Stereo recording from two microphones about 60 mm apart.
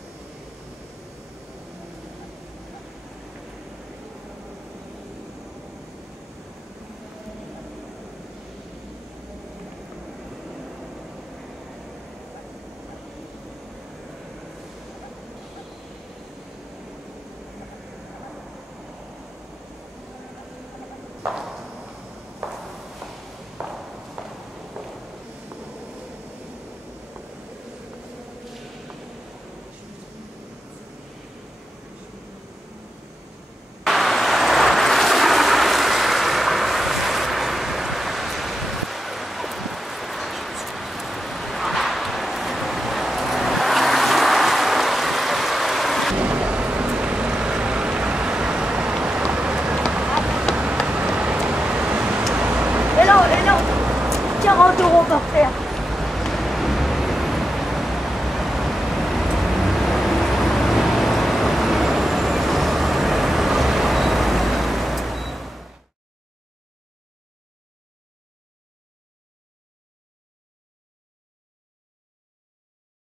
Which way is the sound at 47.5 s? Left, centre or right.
Centre.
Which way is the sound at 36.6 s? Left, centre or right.
Centre.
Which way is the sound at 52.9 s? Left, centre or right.
Centre.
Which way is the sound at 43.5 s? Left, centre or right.
Centre.